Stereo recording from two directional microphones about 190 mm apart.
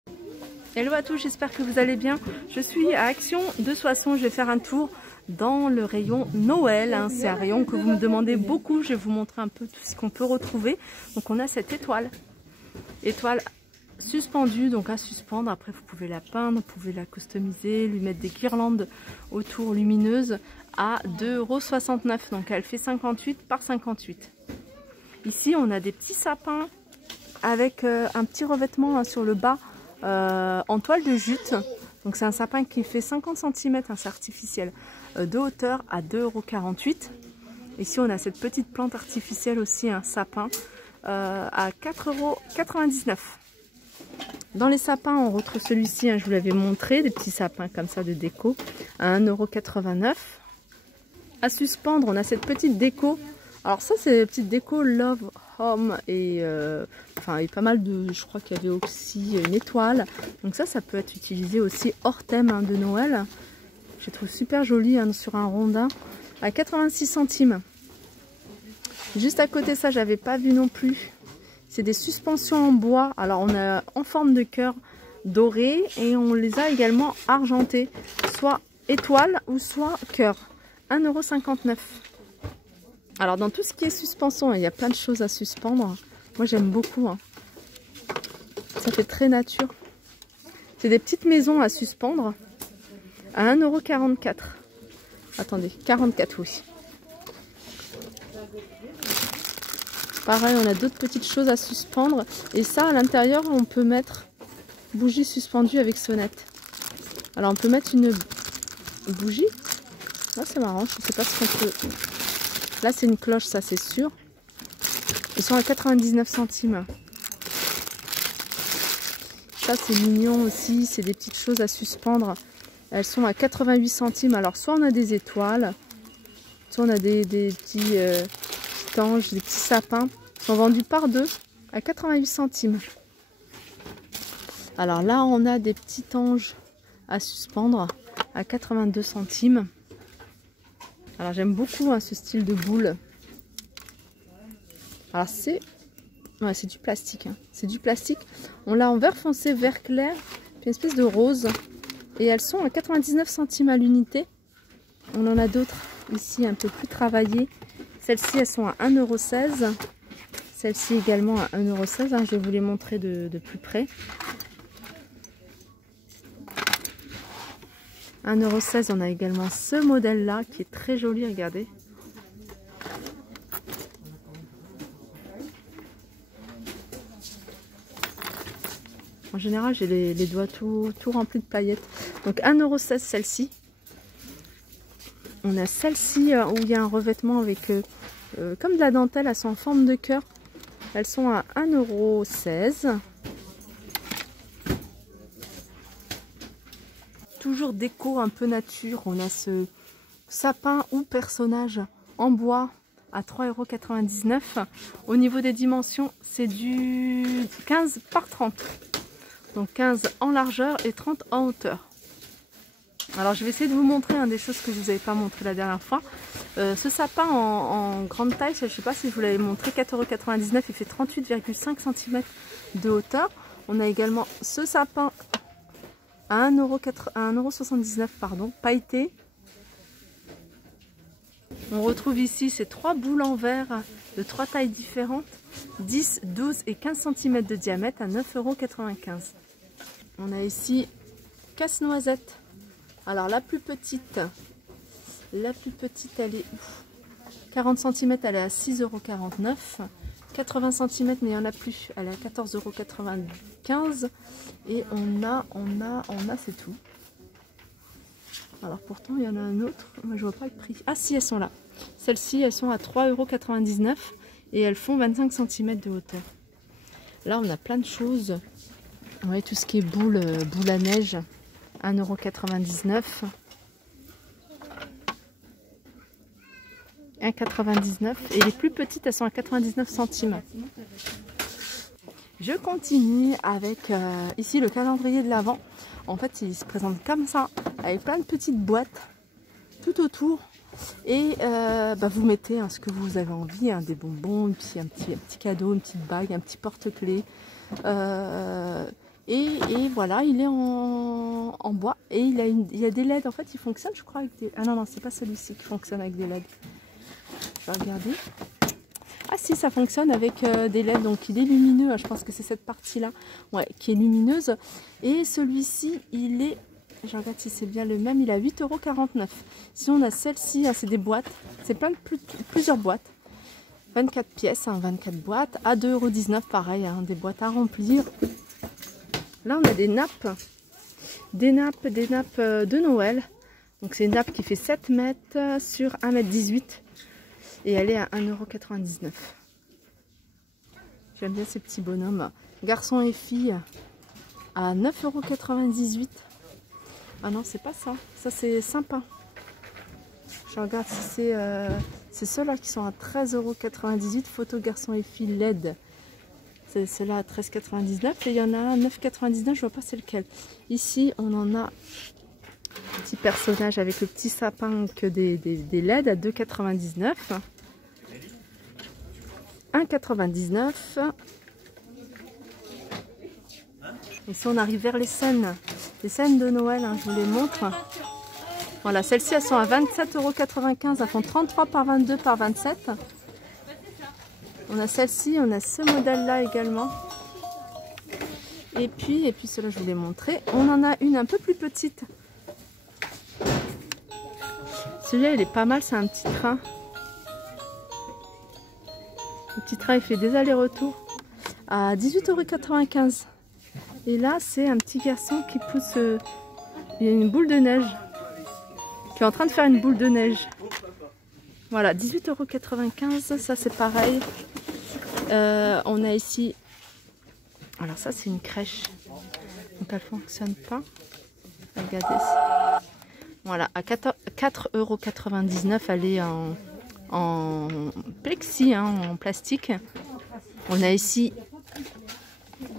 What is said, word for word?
Hello à tous, j'espère que vous allez bien. Je suis à Action de Soissons, je vais faire un tour dans le rayon Noël. Hein. C'est un rayon que vous me demandez beaucoup, je vais vous montrer un peu tout ce qu'on peut retrouver. Donc on a cette étoile, étoile suspendue, donc à suspendre. Après vous pouvez la peindre, vous pouvez la customiser, lui mettre des guirlandes autour lumineuses à deux euros soixante-neuf. Donc elle fait cinquante-huit par cinquante-huit. Ici on a des petits sapins avec euh, un petit revêtement hein, sur le bas. Euh, en toile de jute, donc c'est un sapin qui fait cinquante centimètres, hein, c'est artificiel, euh, de hauteur à deux euros quarante-huit. Ici on a cette petite plante artificielle aussi, un sapin euh, à quatre euros quatre-vingt-dix-neuf. Dans les sapins on retrouve celui-ci, hein, je vous l'avais montré, des petits sapins comme ça de déco à un euro quatre-vingt-neuf. À suspendre on a cette petite déco. Alors ça c'est la petite déco Love Home et euh, enfin il y a pas mal de, je crois qu'il y avait aussi une étoile. Donc ça ça peut être utilisé aussi hors thème hein, de Noël. Je trouve super joli hein, sur un rondin à quatre-vingt-six centimes. Juste à côté ça j'avais pas vu non plus. C'est des suspensions en bois. Alors on a en forme de cœur doré et on les a également argentés, soit étoile ou soit cœur. un euro cinquante-neuf. Alors dans tout ce qui est suspension, il y a plein de choses à suspendre. Moi j'aime beaucoup. Hein. Ça fait très nature. C'est des petites maisons à suspendre à un euro quarante-quatre. Attendez, quarante-quatre oui. Pareil, on a d'autres petites choses à suspendre. Et ça, à l'intérieur, on peut mettre bougie suspendue avec sonnette. Alors on peut mettre une bougie. Là c'est marrant, je ne sais pas ce qu'on peut... Là, c'est une cloche, ça c'est sûr. Ils sont à quatre-vingt-dix-neuf centimes. Ça, c'est mignon aussi. C'est des petites choses à suspendre. Elles sont à quatre-vingt-huit centimes. Alors, soit on a des étoiles, soit on a des, des petits, euh, petits anges, des petits sapins. Ils sont vendus par deux à quatre-vingt-huit centimes. Alors là, on a des petits anges à suspendre à quatre-vingt-deux centimes. Alors j'aime beaucoup hein, ce style de boule. Alors c'est ouais, c'est du plastique. Hein. C'est du plastique. On l'a en vert foncé, vert clair, puis une espèce de rose. Et elles sont à quatre-vingt-dix-neuf centimes à l'unité. On en a d'autres ici un peu plus travaillées. Celles-ci elles sont à un euro seize. Celles-ci également à un euro seize. Hein. Je vais vous les montrer de, de plus près. un euro seize, on a également ce modèle là qui est très joli, regardez. En général j'ai les, les doigts tout, tout remplis de paillettes. Donc un euro seize celle-ci. On a celle-ci où il y a un revêtement avec euh, euh, comme de la dentelle, elles sont en forme de cœur. Elles sont à un euro seize. Toujours déco un peu nature, on a ce sapin ou personnage en bois à trois euros quatre-vingt-dix-neuf. Au niveau des dimensions, c'est du quinze par trente. Donc quinze en largeur et trente en hauteur. Alors je vais essayer de vous montrer hein, des choses que je ne vous avais pas montré la dernière fois. Euh, ce sapin en, en grande taille, je ne sais pas si je vous l'avais montré, quatre euros quatre-vingt-dix-neuf, il fait trente-huit virgule cinq centimètres de hauteur. On a également ce sapin à un euro soixante-dix-neuf, pardon, pailleté. On retrouve ici ces trois boules en verre de trois tailles différentes, dix, douze et quinze centimètres de diamètre à neuf euros quatre-vingt-quinze. On a ici casse-noisette. Alors la plus petite, la plus petite elle est quarante centimètres, elle est à six euros quarante-neuf. quatre-vingts centimètres, mais il n'y en a plus, elle est à quatorze euros quatre-vingt-quinze. Et on a, on a, on a, c'est tout. Alors pourtant il y en a un autre, mais je vois pas le prix. Ah si, elles sont là. Celles-ci, elles sont à trois euros quatre-vingt-dix-neuf et elles font vingt-cinq centimètres de hauteur. Là on a plein de choses. Ouais, tout ce qui est boule, boule à neige, un euro quatre-vingt-dix-neuf. un euro quatre-vingt-dix-neuf. Et les plus petites, elles sont à quatre-vingt-dix-neuf centimes. Je continue avec euh, ici le calendrier de l'Avent. En fait, il se présente comme ça, avec plein de petites boîtes tout autour. Et euh, bah, vous mettez hein, ce que vous avez envie, hein, des bonbons, un petit, un, petit, un petit cadeau, une petite bague, un petit porte-clés. Euh, et, et voilà, il est en, en bois. Et il, a une, il y a des L E D, en fait, il fonctionne, je crois, avec des... Ah non, non, c'est pas celui-ci qui fonctionne avec des L E D. Je vais regarder. Ah si, ça fonctionne avec euh, des L E D, donc il est lumineux, hein, je pense que c'est cette partie-là ouais, qui est lumineuse. Et celui-ci, il est, je regarde si c'est bien le même, il est à huit euros quarante-neuf. Si on a celle-ci, hein, c'est des boîtes, c'est plein de plus, plusieurs boîtes. vingt-quatre pièces, hein, vingt-quatre boîtes, à deux euros dix-neuf, pareil, hein, des boîtes à remplir. Là, on a des nappes, des nappes, des nappes de Noël. Donc c'est une nappe qui fait sept mètres sur un mètre dix-huit. Et elle est à un euro quatre-vingt-dix-neuf. J'aime bien ces petits bonhommes. Garçons et filles à neuf euros quatre-vingt-dix-huit. Ah non, c'est pas ça. Ça, c'est sympa. Je regarde si c'est euh, ceux-là qui sont à treize euros quatre-vingt-dix-huit. Photo garçons et filles L E D. C'est ceux-là à treize euros quatre-vingt-dix-neuf. Et il y en a un à neuf euros quatre-vingt-dix-neuf. Je vois pas c'est lequel. Ici, on en a... petit personnage avec le petit sapin que des, des, des L E D à deux euros quatre-vingt-dix-neuf. un euro quatre-vingt-dix-neuf. Et si on arrive vers les scènes, les scènes de Noël, hein, je vous les montre. Voilà, celles-ci elles sont à vingt-sept euros quatre-vingt-quinze. Elles font trente-trois par vingt-deux par vingt-sept. On a celle-ci, on a ce modèle-là également. Et puis, et puis cela je vous l'ai montré. On en a une un peu plus petite. Celui-là il est pas mal, c'est un petit train. Le petit train il fait des allers-retours à dix-huit euros quatre-vingt-quinze. Et là c'est un petit garçon qui pousse euh, il y a une boule de neige. Qui est en train de faire une boule de neige. Voilà, dix-huit euros quatre-vingt-quinze, ça c'est pareil. Euh, on a ici, alors ça c'est une crèche. Donc elle ne fonctionne pas. Regardez. Voilà, à quatre euros quatre-vingt-dix-neuf, elle est en, en plexi, hein, en plastique. On a ici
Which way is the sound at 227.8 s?
15° left (ahead or behind).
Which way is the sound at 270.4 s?
5° left (ahead or behind).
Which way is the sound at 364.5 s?
10° left (ahead or behind).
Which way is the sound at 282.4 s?
10° left (ahead or behind).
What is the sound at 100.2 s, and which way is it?
Speech, 15° left (ahead or behind).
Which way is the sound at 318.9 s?
25° left (ahead or behind).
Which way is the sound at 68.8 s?
20° left (ahead or behind).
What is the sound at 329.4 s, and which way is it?
Speech, 15° left (ahead or behind).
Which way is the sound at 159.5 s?
20° left (ahead or behind).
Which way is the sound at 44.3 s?
20° left (ahead or behind).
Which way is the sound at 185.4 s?
10° left (ahead or behind).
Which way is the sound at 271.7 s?
15° left (ahead or behind).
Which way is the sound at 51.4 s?
10° left (ahead or behind).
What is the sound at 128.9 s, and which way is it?
Speech, 15° left (ahead or behind).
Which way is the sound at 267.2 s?
25° left (ahead or behind).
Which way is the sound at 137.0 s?
20° left (ahead or behind).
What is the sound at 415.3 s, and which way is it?
Speech, 30° left (ahead or behind).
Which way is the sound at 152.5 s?
15° left (ahead or behind).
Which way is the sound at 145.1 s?
20° left (ahead or behind).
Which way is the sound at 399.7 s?
10° left (ahead or behind).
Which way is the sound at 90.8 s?
15° left (ahead or behind).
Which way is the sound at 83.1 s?
5° left (ahead or behind).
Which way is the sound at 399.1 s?
15° right (ahead or behind).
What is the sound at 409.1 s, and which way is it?
Speech, 10° left (ahead or behind).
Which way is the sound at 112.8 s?
15° left (ahead or behind).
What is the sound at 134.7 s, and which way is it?
Speech, 20° left (ahead or behind).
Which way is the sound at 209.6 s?
5° left (ahead or behind).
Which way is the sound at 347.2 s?
25° left (ahead or behind).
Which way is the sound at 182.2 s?
10° left (ahead or behind).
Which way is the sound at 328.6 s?
60° right (ahead or behind).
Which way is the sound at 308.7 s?
30° left (ahead or behind).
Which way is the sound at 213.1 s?
5° left (ahead or behind).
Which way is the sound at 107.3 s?
20° left (ahead or behind).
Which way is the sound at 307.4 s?
25° left (ahead or behind).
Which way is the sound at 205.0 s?
5° left (ahead or behind).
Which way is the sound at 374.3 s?
10° left (ahead or behind).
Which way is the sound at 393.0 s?
60° left (ahead or behind).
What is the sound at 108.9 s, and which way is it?
Crumpling, 20° left (ahead or behind).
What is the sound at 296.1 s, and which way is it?
Speech, 20° left (ahead or behind).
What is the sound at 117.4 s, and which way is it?
Crumpling, 5° left (ahead or behind).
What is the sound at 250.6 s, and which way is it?
Speech, 25° left (ahead or behind).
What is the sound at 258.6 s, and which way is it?
Speech, 20° left (ahead or behind).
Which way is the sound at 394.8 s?
5° left (ahead or behind).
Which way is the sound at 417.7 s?
10° left (ahead or behind).